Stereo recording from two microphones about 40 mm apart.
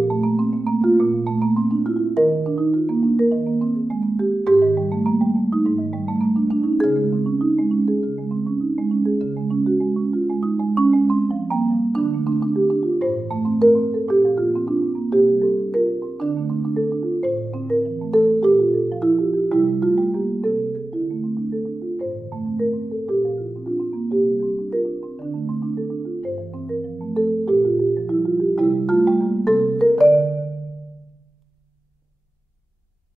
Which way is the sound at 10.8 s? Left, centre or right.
Centre.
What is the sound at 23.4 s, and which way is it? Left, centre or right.
Marimba, centre.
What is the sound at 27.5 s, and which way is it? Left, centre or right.
Music, centre.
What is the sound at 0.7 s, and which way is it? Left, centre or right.
Music, centre.